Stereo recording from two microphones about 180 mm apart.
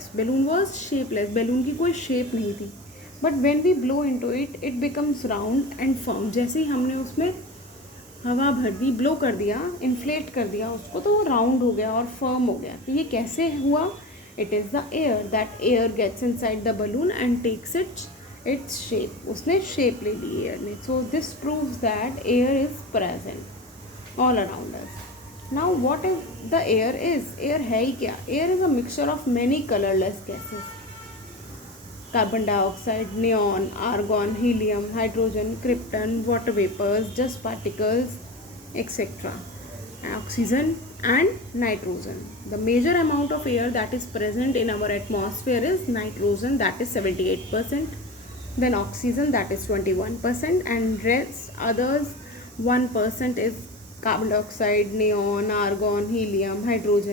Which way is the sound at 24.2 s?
50° left (ahead or behind).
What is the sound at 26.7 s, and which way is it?
A woman's voice, 50° left (ahead or behind).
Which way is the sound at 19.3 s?
50° left (ahead or behind).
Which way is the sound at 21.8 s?
50° left (ahead or behind).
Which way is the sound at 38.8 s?
50° left (ahead or behind).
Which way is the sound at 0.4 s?
40° left (ahead or behind).